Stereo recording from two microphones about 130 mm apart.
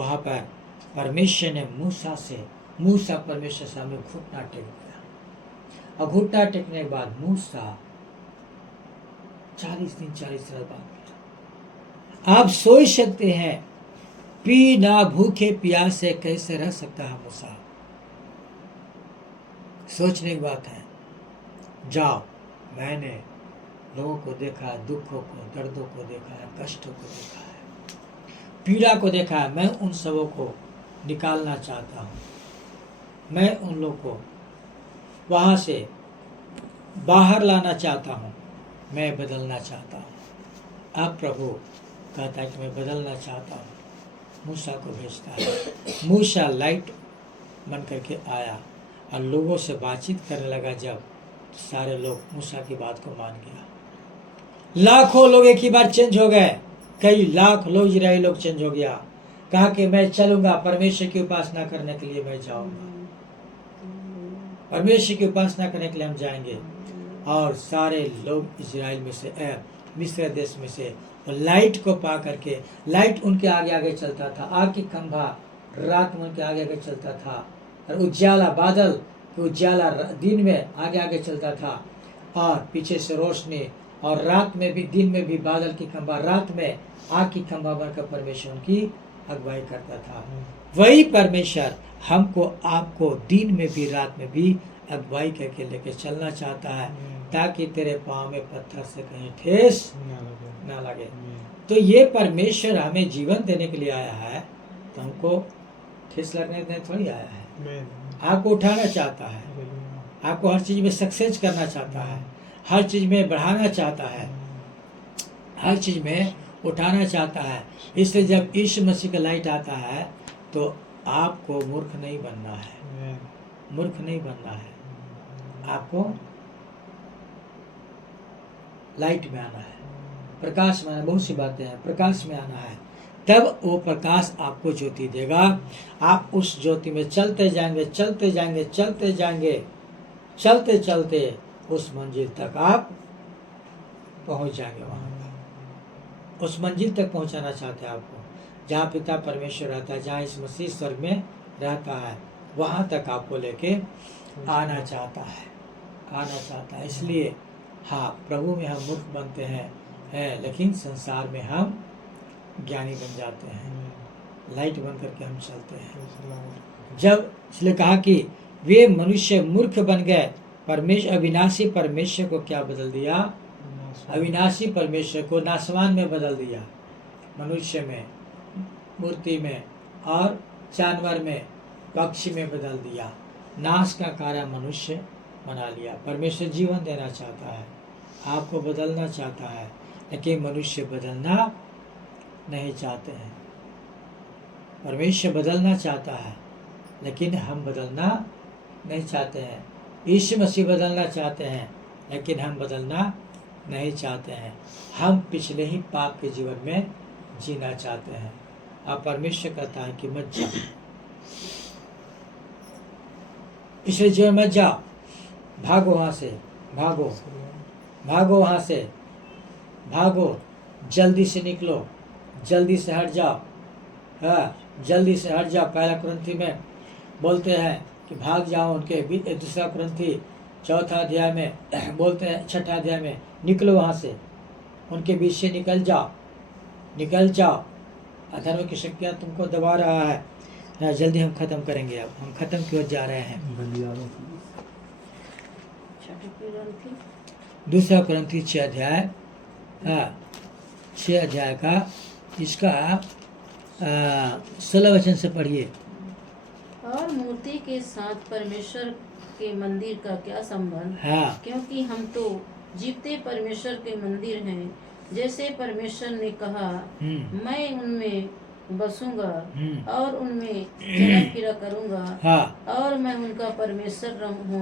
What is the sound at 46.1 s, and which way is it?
A man's voice, 90° right.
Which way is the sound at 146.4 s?
60° right (ahead or behind).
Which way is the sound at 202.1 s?
75° right (ahead or behind).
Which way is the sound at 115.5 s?
90° right.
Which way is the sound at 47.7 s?
90° right.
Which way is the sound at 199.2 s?
90° right.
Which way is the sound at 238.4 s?
80° right.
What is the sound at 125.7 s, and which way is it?
Speech, 90° right.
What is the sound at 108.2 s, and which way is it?
Speech, 90° right.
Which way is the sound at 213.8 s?
90° right.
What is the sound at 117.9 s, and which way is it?
Speech, 85° right.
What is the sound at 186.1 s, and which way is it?
Speech, 75° right (ahead or behind).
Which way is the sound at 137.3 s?
65° right (ahead or behind).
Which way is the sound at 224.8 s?
90° right.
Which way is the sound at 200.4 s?
90° right.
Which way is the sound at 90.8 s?
75° right (ahead or behind).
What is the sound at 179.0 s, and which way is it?
Speech, 90° right.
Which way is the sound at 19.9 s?
90° right.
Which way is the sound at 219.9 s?
90° right.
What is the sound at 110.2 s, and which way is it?
Speech, 90° right.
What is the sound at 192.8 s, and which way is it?
Speech, 90° right.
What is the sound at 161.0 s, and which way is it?
Speech, 90° right.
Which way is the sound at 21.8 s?
90° right.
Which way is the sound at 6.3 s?
90° right.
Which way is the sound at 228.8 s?
90° right.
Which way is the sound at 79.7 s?
90° right.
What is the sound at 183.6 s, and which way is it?
Speech, 70° right (ahead or behind).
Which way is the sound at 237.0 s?
90° right.